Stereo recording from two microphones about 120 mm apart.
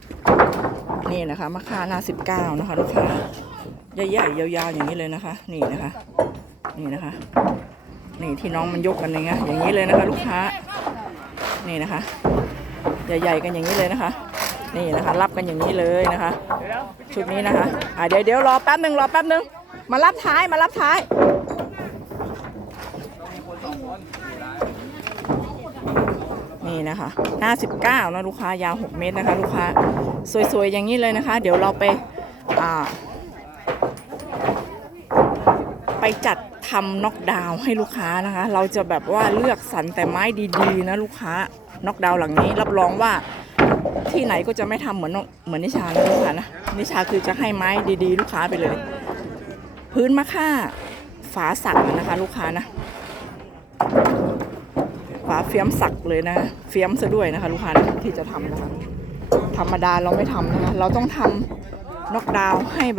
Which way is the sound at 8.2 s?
10° right (ahead or behind).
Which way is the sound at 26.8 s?
Centre (ahead or behind).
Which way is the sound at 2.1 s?
30° right (ahead or behind).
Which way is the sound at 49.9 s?
5° right (ahead or behind).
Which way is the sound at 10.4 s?
20° right (ahead or behind).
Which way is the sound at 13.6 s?
25° right (ahead or behind).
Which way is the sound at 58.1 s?
25° right (ahead or behind).